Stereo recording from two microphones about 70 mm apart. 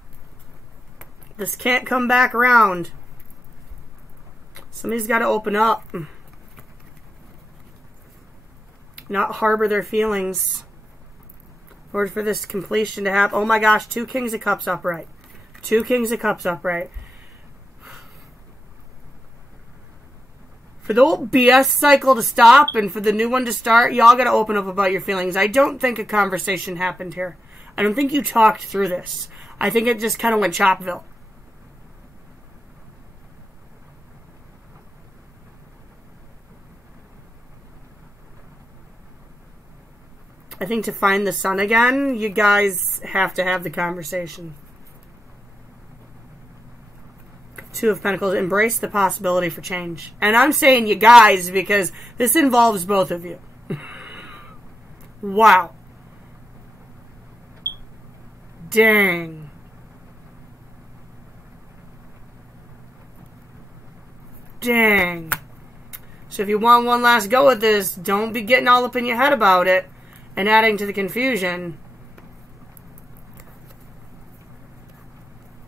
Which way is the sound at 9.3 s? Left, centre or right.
Centre.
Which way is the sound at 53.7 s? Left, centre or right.
Centre.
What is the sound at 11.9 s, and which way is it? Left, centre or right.
Speech, centre.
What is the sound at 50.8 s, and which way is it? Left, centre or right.
A woman's voice, centre.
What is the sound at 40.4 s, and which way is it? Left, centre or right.
Speech, centre.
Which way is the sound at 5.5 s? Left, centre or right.
Centre.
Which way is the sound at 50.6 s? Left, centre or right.
Centre.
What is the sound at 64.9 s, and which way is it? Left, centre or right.
Speech, centre.